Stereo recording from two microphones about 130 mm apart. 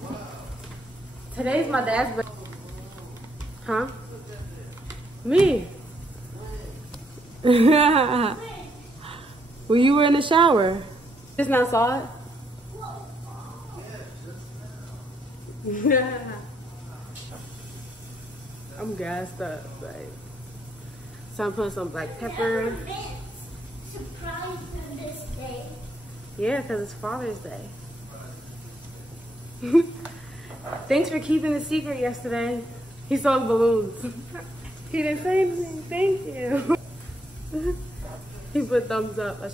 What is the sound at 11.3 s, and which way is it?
A woman's voice, 10° left (ahead or behind).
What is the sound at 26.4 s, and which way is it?
A woman's voice, 5° left (ahead or behind).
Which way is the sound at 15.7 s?
90° left.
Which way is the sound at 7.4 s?
50° right (ahead or behind).